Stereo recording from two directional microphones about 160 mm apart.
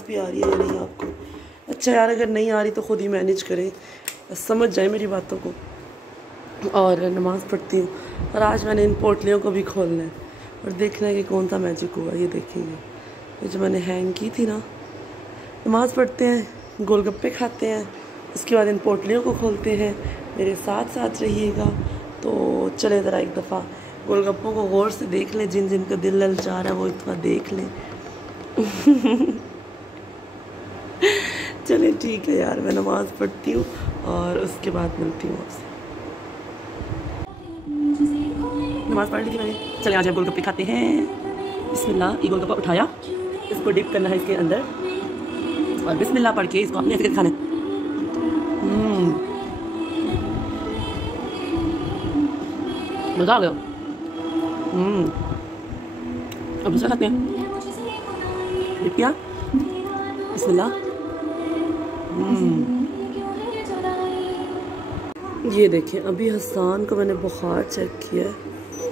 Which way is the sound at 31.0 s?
Centre (ahead or behind).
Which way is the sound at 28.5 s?
5° right (ahead or behind).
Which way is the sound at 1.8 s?
5° right (ahead or behind).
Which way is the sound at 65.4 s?
20° right (ahead or behind).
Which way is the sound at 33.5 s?
Centre (ahead or behind).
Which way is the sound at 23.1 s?
5° right (ahead or behind).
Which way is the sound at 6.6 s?
5° right (ahead or behind).